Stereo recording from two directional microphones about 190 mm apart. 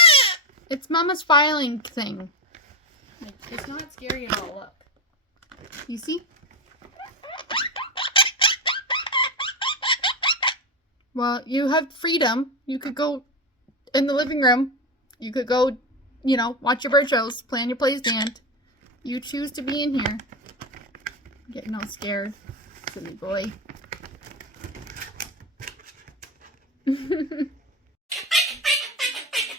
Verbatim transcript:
It's Mama's filing thing. Like, it's not scary at all. Look. You see? Well, you have freedom. You could go in the living room. You could go, you know, watch your bird shows, play on your play stand. You choose to be in here. I'm getting all scared. Silly boy.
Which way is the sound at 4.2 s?
30° left (ahead or behind).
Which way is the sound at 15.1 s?
20° left (ahead or behind).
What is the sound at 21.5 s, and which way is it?
Speech, 25° left (ahead or behind).